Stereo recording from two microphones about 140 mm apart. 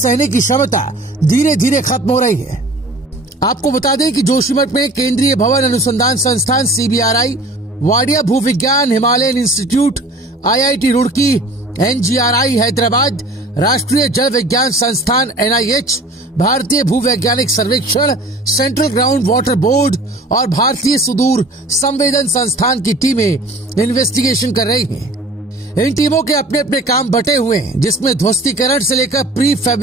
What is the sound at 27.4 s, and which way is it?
Speech, 65° left (ahead or behind).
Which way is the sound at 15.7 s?
25° left (ahead or behind).